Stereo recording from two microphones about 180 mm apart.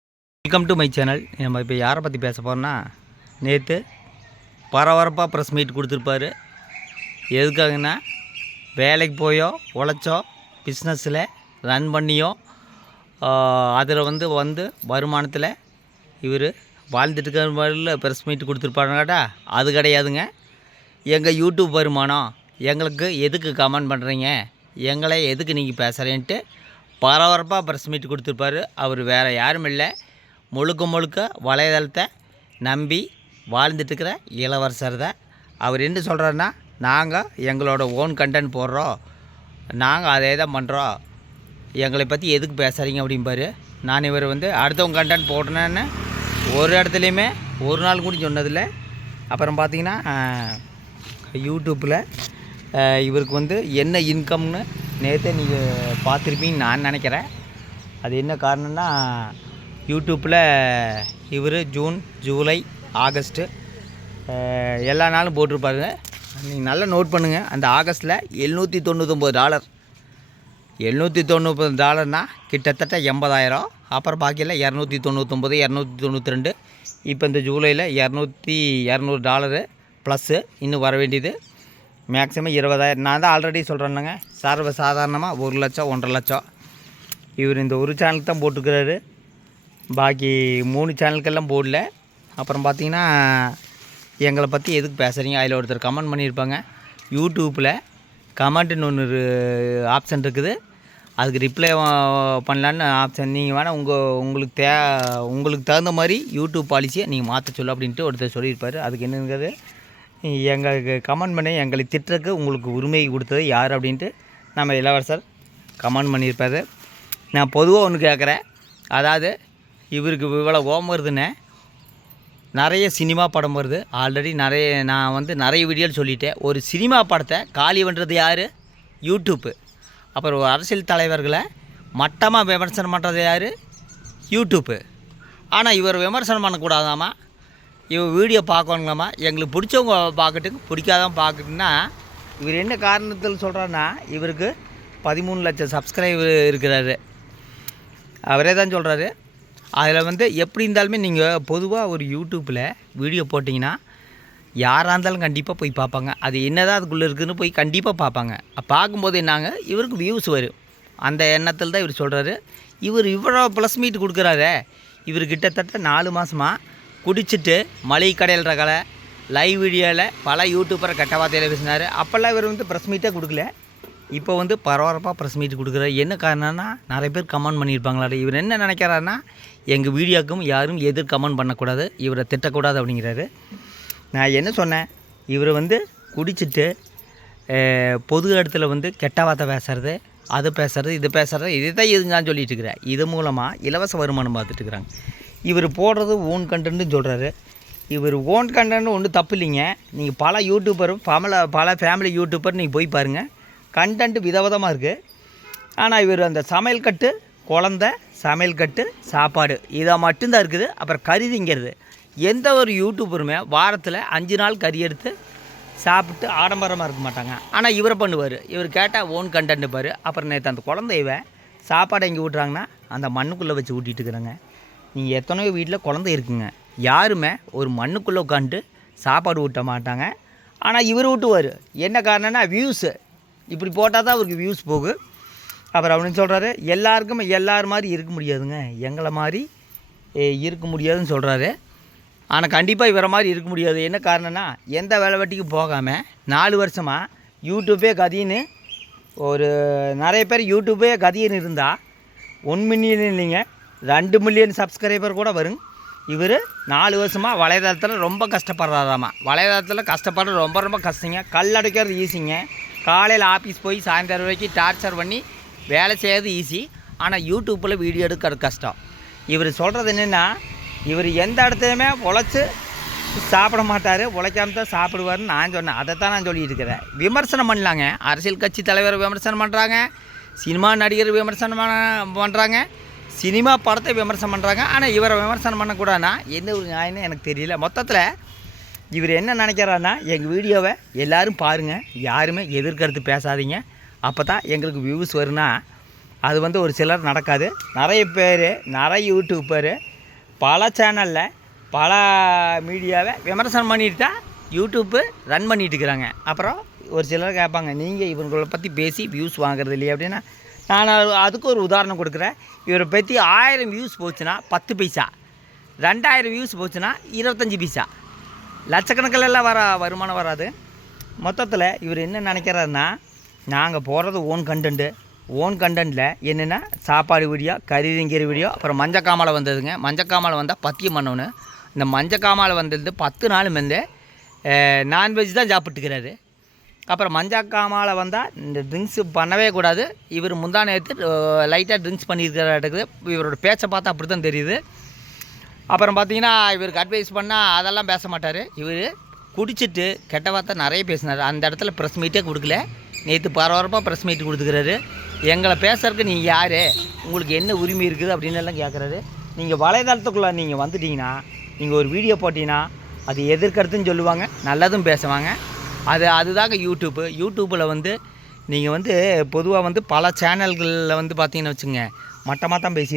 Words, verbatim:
Welcome to my channel. நம்ம இப்போ யாரை பற்றி பேச போகிறோன்னா, நேற்று பரபரப்பாக ப்ரெஸ் மீட் கொடுத்துருப்பாரு. எதுக்காகன்னா, வேலைக்கு போயோ உழைச்சோ பிஸ்னஸில் ரன் பண்ணியோ அதில் வந்து வந்து வருமானத்தில் இவர் வாழ்ந்துட்டுருக்கிற மாதிரில ப்ரெஸ் மீட் கொடுத்துருப்பாருங்கடா. அது கிடையாதுங்க. எங்கள் யூடியூப் வருமானம், எங்களுக்கு எதுக்கு கமெண்ட் பண்ணுறீங்க, எங்களை எதுக்கு நீங்கள் பேசுகிறேன்ட்டு பரபரப்பாக ப்ரெஸ் மீட் கொடுத்துருப்பாரு. அவர் வேறு யாரும் இல்லை, முழுக்க முழுக்க வலைதளத்தை நம்பி வாழ்ந்துட்டுருக்கிற இளவரசர் தான். அவர் என்ன சொல்கிறாருன்னா, நாங்கள் எங்களோட ஓன் கண்டென்ட் போடுறோம், நாங்கள் அதே தான் பண்ணுறோம், எங்களை பற்றி எதுக்கு பேசுகிறீங்க அப்படிம்பாரு. நான் இவர் வந்து அடுத்தவங்க கண்டென்ட் போடுறேன்னு ஒரு இடத்துலையுமே ஒரு நாள் கூட சொன்னதில்லை. அப்புறம் பார்த்திங்கன்னா யூடியூப்பில் இவருக்கு வந்து என்ன இன்கம்னு நேற்று நீங்கள் பார்த்துருப்பீங்கன்னு நான் நினைக்கிறேன். அது என்ன காரணம்னா, யூடியூப்பில் இவர் ஜூன் ஜூலை ஆகஸ்ட்டு எல்லா நாளும் போட்டிருப்பாருங்க. நீங்கள் நல்லா நோட் பண்ணுங்கள். அந்த ஆகஸ்ட்டில் எழுநூற்றி தொண்ணூற்றொம்பது டாலர் எழுநூற்றி தொண்ணூறு டாலர்னால் கிட்டத்தட்ட எண்பதாயிரம். அப்புறம் பாக்கியில் இரநூத்தி தொண்ணூற்றொம்பது இரநூத்தி தொண்ணூற்றி ரெண்டு இப்போ இந்த ஜூலையில் இரநூத்தி இரநூறு டாலரு ப்ளஸ்ஸு இன்னும் வர வேண்டியது. மேக்ஸிமம் இருபதாயிரம். நான் தான் ஆல்ரெடி சொல்கிறேன்னுங்க, சர்வ சாதாரணமாக ஒரு லட்சம் ஒன்றரை லட்சம் இவர் இந்த ஒரு சேனலுக்கு தான் போட்டுக்கிறாரு. பாக்கி மூணு சேனலுக்கெல்லாம் போடல. அப்புறம் பார்த்திங்கன்னா, எங்களை பற்றி எதுக்கு பேசுகிறீங்க, அதில் ஒருத்தர் கமெண்ட் பண்ணியிருப்பாங்க. யூடியூப்பில் கமெண்ட்டுன்னு ஒன்று ஆப்ஷன் இருக்குது, அதுக்கு ரிப்ளை பண்ணலான்னு ஆப்ஷன். நீங்கள் வேணால் உங்கள் உங்களுக்கு தே உங்களுக்கு தகுந்த மாதிரி யூடியூப் பாலிசியை நீங்கள் மாற்ற சொல்ல அப்படின்ட்டு ஒருத்தர் சொல்லியிருப்பார். அதுக்கு என்னங்கிறது, எங்களுக்கு கமெண்ட் பண்ணி எங்களை திட்டுறதுக்கு உங்களுக்கு உரிமை கொடுத்தது யார் அப்படின்ட்டு நம்ம இளவரசர் கமெண்ட் பண்ணியிருப்பார். நான் பொதுவாக ஒன்று கேட்குறேன், அதாவது இவருக்கு இவ்வளோ ஓம் வருதுன்னு நிறைய சினிமா படம் வருது. ஆல்ரெடி நிறைய நான் வந்து நிறைய வீடியோவில் சொல்லிட்டேன். ஒரு சினிமா படத்தை காலி பண்ணுறது யார்? யூடியூப்பு. அப்புறம் ஒரு அரசியல் தலைவர்களை மட்டமாக விமர்சனம் பண்ணுறது யார்? யூடியூப்பு. ஆனால் இவர் விமர்சனம் பண்ணக்கூடாதாமா, இவர் வீடியோ பார்க்கணுங்களாமா, எங்களுக்கு பிடிச்சவங்க பார்க்கட்டுங்க, பிடிக்காதவங்க பார்க்கட்டுன்னா இவர் என்ன காரணத்தில் சொல்கிறாருன்னா, இவருக்கு பதிமூணு லட்சம் சப்ஸ்கிரைபர் இருக்கிறாரு. அவரே தான் சொல்கிறாரு. அதில் வந்து எப்படி இருந்தாலுமே நீங்கள் பொதுவாக ஒரு யூடியூப்பில் வீடியோ போட்டிங்கன்னா யாராக இருந்தாலும் கண்டிப்பாக போய் பார்ப்பாங்க. அது என்ன தான் அதுக்குள்ளே இருக்குதுன்னு போய் கண்டிப்பாக பார்ப்பாங்க. பார்க்கும்போது என்னாங்க, இவருக்கு வியூஸ் வரும். அந்த எண்ணத்தில் தான் இவர் சொல்கிறாரு. இவர் இவ்வளோ ப்ளஸ் மீட் கொடுக்குறாரு. இவர் கிட்டத்தட்ட நாலு மாதமாக குடிச்சிட்டு மளிகை கடையில் ரகலை லைவ் வீடியோவில் பல யூடியூப்பரை கெட்ட வார்த்தையில் பேசினார். அப்போல்லாம் இவர் வந்து ப்ரெஸ் மீட்டே கொடுக்கல. இப்போ வந்து பரபரப்பாக ப்ரெஸ் மீட் கொடுக்குறாரு. என்ன காரணம்னா, நிறைய பேர் கமெண்ட் பண்ணியிருப்பாங்களா, இவர் என்ன நினைக்கிறாருன்னா, எங்கள் வீடியோக்கும் யாரும் எதிர் கமெண்ட் பண்ணக்கூடாது, இவரை திட்டக்கூடாது அப்படிங்கிறாரு. நான் என்ன சொன்னேன், இவர் வந்து குடிச்சிட்டு பொது இடத்துல வந்து கெட்ட வார்த்தை பேசுகிறது, அது பேசுகிறது, இது பேசுகிறது, இதை தான் இது நான் சொல்லிட்டு இருக்கிறேன். இது மூலமாக இலவச வருமானம் பார்த்துட்டு இருக்கிறாங்க. இவர் போடுறது ஓன் கண்டென்ட்னு சொல்கிறாரு. இவர் ஓன் கண்டென்ட் ஒன்றும் தப்பு இல்லைங்க. நீங்கள் பல யூடியூப்பரும் பல பல ஃபேமிலி யூடியூப்பர் நீங்கள் போய் பாருங்கள், கண்டென்ட் விதவிதமாக இருக்குது. ஆனால் இவர் அந்த சமையல் கட்டு, குழந்த, சமையல் கட்டு, சாப்பாடு இதை மட்டும்தான் இருக்குது. அப்புறம் கறி திங்கிறது. எந்த ஒரு யூடியூபருமே வாரத்தில் அஞ்சு நாள் கறி எடுத்து சாப்பிட்டு ஆடம்பரமாக இருக்க மாட்டாங்க. ஆனால் இவரை பண்ணுவார். இவர் கேட்டால் ஓன் கண்டென்ட் பாரு. அப்புறம் நேற்று அந்த குழந்தைய சாப்பாடை எங்கே ஊட்டுறாங்கன்னா அந்த மண்ணுக்குள்ளே வச்சு ஊட்டிகிட்டு இருக்கிறாங்க. நீங்கள் எத்தனையோ வீட்டில் குழந்தை இருக்குங்க, யாருமே ஒரு மண்ணுக்குள்ளே உட்காந்துட்டு சாப்பாடு ஊட்ட மாட்டாங்க. ஆனால் இவர் ஊட்டுவார். என்ன காரணம்னா வியூஸு. இப்படி போட்டால் தான் அவருக்கு வியூஸ் போகும். அப்புறம் அப்படின்னு சொல்கிறாரு, எல்லாருக்கும் எல்லார் மாதிரி இருக்க முடியாதுங்க, எங்களை மாதிரி இருக்க முடியாதுன்னு சொல்கிறாரு. ஆனால் கண்டிப்பாக இவரை மாதிரி இருக்க முடியாது. என்ன காரணம்னா எந்த வேலை வெட்டிக்கு போகாமல் நாலு வருஷமாக யூடியூப்பே கதின்னு ஒரு நிறைய பேர் யூடியூப்பே கதின்னு இருந்தால் ஒன் மில்லியன் இல்லைங்க ரெண்டு மில்லியன் சப்ஸ்கிரைபர் கூட வரும். இவர் நாலு வருஷமாக வலைதளத்தில் ரொம்ப கஷ்டப்படுறாராமா. வலைதளத்தில் கஷ்டப்படுறது ரொம்ப ரொம்ப கஷ்டங்க. கல் அடைக்கிறது ஈஸிங்க. காலையில் ஆஃபீஸ் போய் சாயந்தரம் வரைக்கும் டார்ச்சர் பண்ணி வேலை செய்கிறது ஈஸி. ஆனால் யூடியூப்பில் வீடியோ எடுக்கிறது கஷ்டம். இவர் சொல்கிறது என்னென்னா, இவர் எந்த இடத்துலையுமே உழைச்சி சாப்பிட மாட்டார், உழைக்காம தான் சாப்பிடுவார்னு நான் சொன்னேன். அதை தான் நான் சொல்லிட்டு இருக்கிறேன். விமர்சனம் பண்ணலாங்க. அரசியல் கட்சி தலைவர் விமர்சனம் பண்ணுறாங்க, சினிமா நடிகர் விமர்சனம் பண்ணுறாங்க, சினிமா படத்தை விமர்சனம் பண்ணுறாங்க. ஆனால் இவரை விமர்சனம் பண்ணக்கூடாதுன்னா எந்த ஒரு நியாயம்னு எனக்கு தெரியல. மொத்தத்தில் இவர் என்ன நினைக்கிறாருன்னா, எங்கள் வீடியோவை எல்லோரும் பாருங்கள், யாருமே எதிர்கருத்து பேசாதீங்க, அப்போ தான் எங்களுக்கு வியூஸ் வரும்னா அது வந்து ஒரு சிலர் நடக்காது. நிறைய பேர் நிறைய யூடியூப்பர் பல சேனலில் பல மீடியாவை விமர்சனம் பண்ணிட்டு தான் யூடியூப்பு ரன் பண்ணிகிட்டு இருக்கிறாங்க. அப்புறம் ஒரு சிலர் கேட்பாங்க, நீங்கள் இவங்களை பற்றி பேசி வியூஸ் வாங்குறது இல்லையா அப்படின்னா, நான் அதுக்கு ஒரு உதாரணம் கொடுக்குறேன். இவரை பற்றி ஆயிரம் வியூஸ் போச்சுன்னா பத்து பைசா, ரெண்டாயிரம் வியூஸ் போச்சுன்னா இருபத்தஞ்சி பைசா, லட்சக்கணக்கிலெல்லாம் வர வருமானம் வராது. மொத்தத்தில் இவர் என்ன நினைக்கிறாருன்னா, நாங்கள் போடுறது ஓன் கண்டென்ட்டு. ஓன் கண்டென்ட்டில் என்னென்னா சாப்பாடு வீடியோ, கறி திங்கிற வீடியோ, அப்புறம் மஞ்சக்காமலை வந்ததுங்க. மஞ்சக்காமலை வந்தால் பத்தியம் பண்ணணும். இந்த மஞ்சக்காமலை வந்தது பத்து நாளும் வந்து நான்வெஜ் தான் சாப்பிட்டுக்கிறாரு. அப்புறம் மஞ்சக்காமலை வந்தால் இந்த ட்ரிங்க்ஸு பண்ணவே கூடாது. இவர் முந்தான எடுத்து லைட்டாக ட்ரிங்க்ஸ் பண்ணியிருக்கிறாட்டுக்குது. இவரோட பேச்சை பார்த்தா அப்படி தான் தெரியுது. அப்புறம் பார்த்திங்கன்னா இவருக்கு அட்வைஸ் பண்ணால் அதெல்லாம் பேச மாட்டார். இவர் குடிச்சிட்டு கெட்ட வார்த்தை நிறைய பேசினார். அந்த இடத்துல ப்ரெஸ் மீட்டே கொடுக்கல. நேற்று பரபரப்பாக ப்ரெஸ் மீட் கொடுத்துக்கிறாரு. எங்களை பேசுறதுக்கு நீங்கள் யார், உங்களுக்கு என்ன உரிமை இருக்குது அப்படின்னு எல்லாம் கேட்குறாரு. நீங்கள் வலைதளத்துக்குள்ளே நீங்கள் வந்துட்டிங்கன்னா, நீங்கள் ஒரு வீடியோ போட்டிங்கன்னா அது எதிர்கருத்துன்னு சொல்லுவாங்க, நல்லதும் பேசுவாங்க. அது அதுதாங்க யூடியூப்பு. யூடியூப்பில் வந்து நீங்கள் வந்து பொதுவாக வந்து பல சேனல்களில் வந்து பார்த்தீங்கன்னு வச்சுங்க மட்டமாக தான் பேசி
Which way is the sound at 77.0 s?
10° left (ahead or behind).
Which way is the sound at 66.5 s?
15° right (ahead or behind).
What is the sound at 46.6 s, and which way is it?
Speech, 5° right (ahead or behind).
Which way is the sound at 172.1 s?
15° left (ahead or behind).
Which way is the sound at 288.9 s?
15° left (ahead or behind).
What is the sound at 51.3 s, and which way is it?
Speech, 10° right (ahead or behind).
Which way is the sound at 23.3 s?
Centre (ahead or behind).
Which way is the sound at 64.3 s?
15° left (ahead or behind).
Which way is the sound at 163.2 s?
Centre (ahead or behind).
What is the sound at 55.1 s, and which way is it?
Speech, 15° left (ahead or behind).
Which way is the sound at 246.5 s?
15° left (ahead or behind).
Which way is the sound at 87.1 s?
10° left (ahead or behind).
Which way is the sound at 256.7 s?
20° left (ahead or behind).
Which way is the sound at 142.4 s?
15° left (ahead or behind).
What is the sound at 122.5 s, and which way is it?
Speech, centre (ahead or behind).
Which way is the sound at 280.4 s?
5° left (ahead or behind).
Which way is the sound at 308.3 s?
5° left (ahead or behind).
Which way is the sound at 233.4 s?
20° left (ahead or behind).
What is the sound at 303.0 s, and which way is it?
Speech, 10° left (ahead or behind).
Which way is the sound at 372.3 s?
10° left (ahead or behind).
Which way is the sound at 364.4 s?
5° left (ahead or behind).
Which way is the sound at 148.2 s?
5° left (ahead or behind).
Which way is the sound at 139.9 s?
Centre (ahead or behind).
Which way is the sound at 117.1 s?
10° left (ahead or behind).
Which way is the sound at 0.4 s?
Centre (ahead or behind).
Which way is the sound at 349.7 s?
Centre (ahead or behind).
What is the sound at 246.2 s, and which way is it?
Speech, centre (ahead or behind).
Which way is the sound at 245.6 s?
10° right (ahead or behind).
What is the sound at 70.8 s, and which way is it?
Speech, 5° right (ahead or behind).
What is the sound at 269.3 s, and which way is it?
A man's voice, 15° left (ahead or behind).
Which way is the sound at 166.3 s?
5° left (ahead or behind).